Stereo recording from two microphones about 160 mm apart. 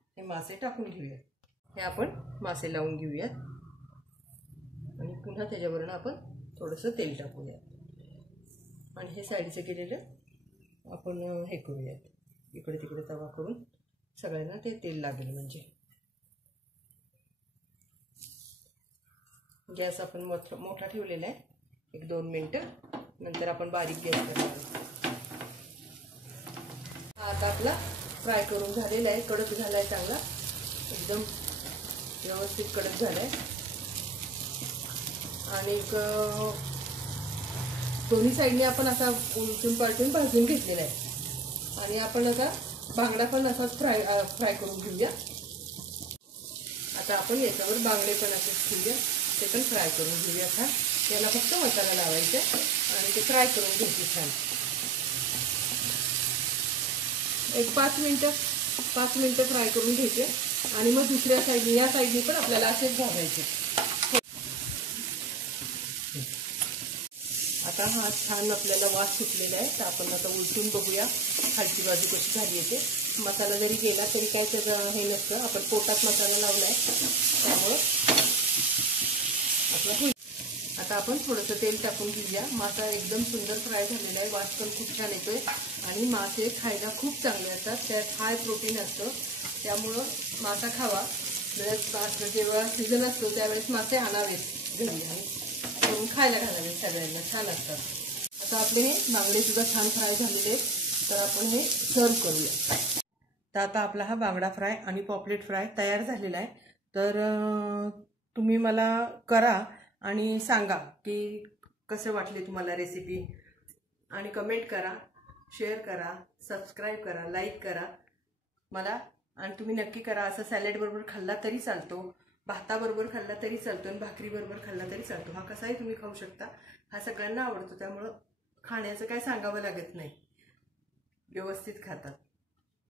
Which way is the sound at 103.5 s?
20° right (ahead or behind).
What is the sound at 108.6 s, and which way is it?
Speech, 15° right (ahead or behind).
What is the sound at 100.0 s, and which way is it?
Speech, 30° right (ahead or behind).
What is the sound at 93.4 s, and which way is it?
Speech, 25° right (ahead or behind).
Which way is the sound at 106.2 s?
15° right (ahead or behind).